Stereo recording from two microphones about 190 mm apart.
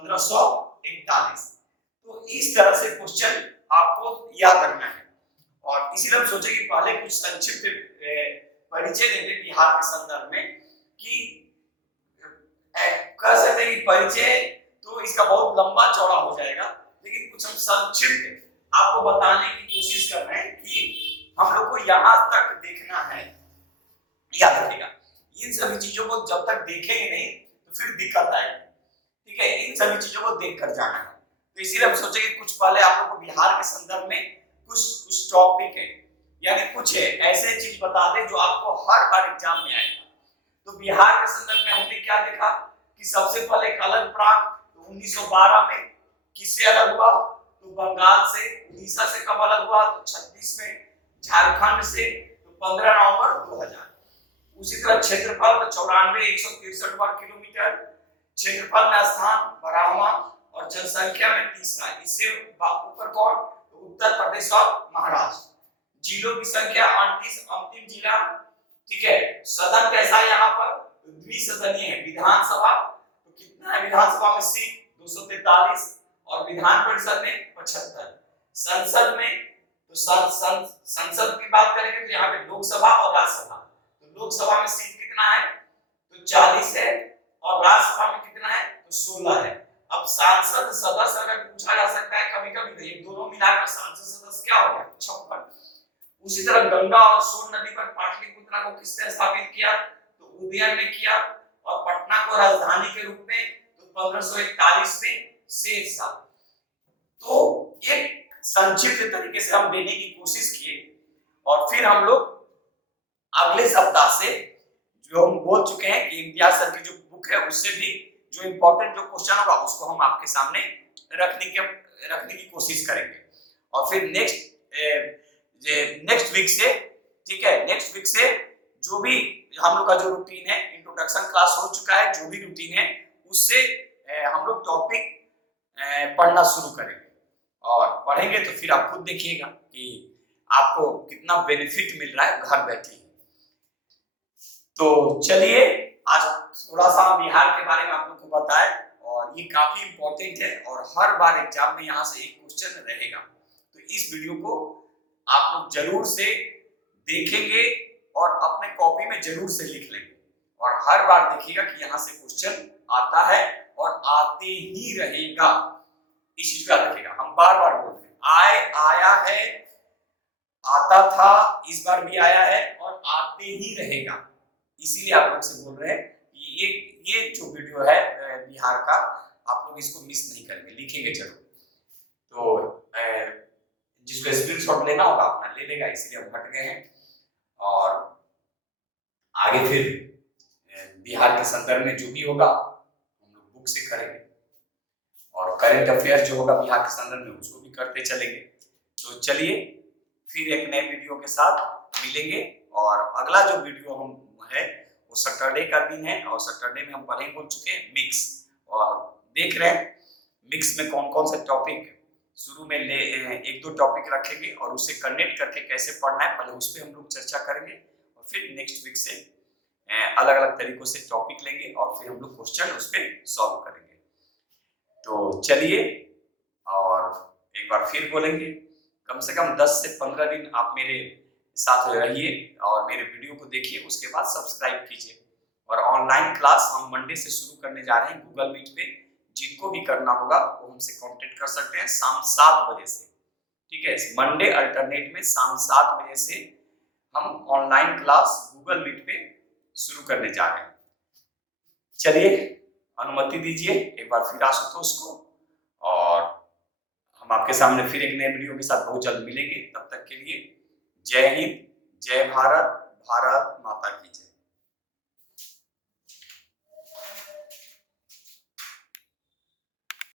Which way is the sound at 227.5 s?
Centre (ahead or behind).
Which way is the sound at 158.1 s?
10° left (ahead or behind).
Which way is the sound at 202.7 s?
Centre (ahead or behind).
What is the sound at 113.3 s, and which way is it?
A man's voice, 5° right (ahead or behind).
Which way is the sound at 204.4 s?
5° left (ahead or behind).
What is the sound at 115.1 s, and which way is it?
A man's voice, centre (ahead or behind).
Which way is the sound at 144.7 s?
5° right (ahead or behind).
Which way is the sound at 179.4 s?
20° right (ahead or behind).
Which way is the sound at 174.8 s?
15° right (ahead or behind).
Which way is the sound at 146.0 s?
5° left (ahead or behind).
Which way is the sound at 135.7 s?
Centre (ahead or behind).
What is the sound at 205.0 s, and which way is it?
A man's voice, 5° left (ahead or behind).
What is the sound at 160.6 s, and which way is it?
Speech, 15° left (ahead or behind).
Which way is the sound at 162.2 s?
15° left (ahead or behind).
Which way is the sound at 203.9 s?
Centre (ahead or behind).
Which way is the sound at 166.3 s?
5° left (ahead or behind).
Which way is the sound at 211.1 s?
Centre (ahead or behind).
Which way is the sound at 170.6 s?
5° right (ahead or behind).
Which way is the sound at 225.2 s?
Centre (ahead or behind).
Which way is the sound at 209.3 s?
Centre (ahead or behind).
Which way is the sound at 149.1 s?
15° left (ahead or behind).